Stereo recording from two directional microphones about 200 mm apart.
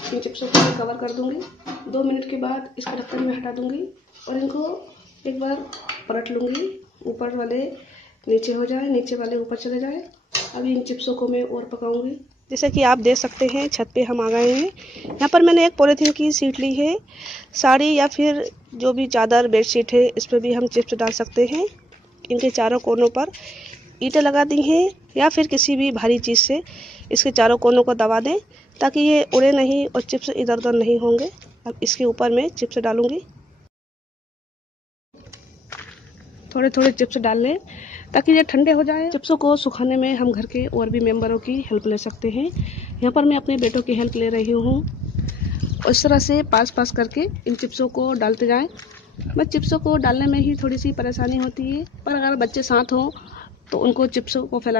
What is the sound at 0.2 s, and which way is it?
Speech, 25° left (ahead or behind).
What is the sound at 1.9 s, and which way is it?
Speech, 30° left (ahead or behind).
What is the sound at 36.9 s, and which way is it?
Speech, 40° left (ahead or behind).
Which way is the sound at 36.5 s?
50° left (ahead or behind).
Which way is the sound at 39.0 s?
25° left (ahead or behind).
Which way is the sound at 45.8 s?
50° left (ahead or behind).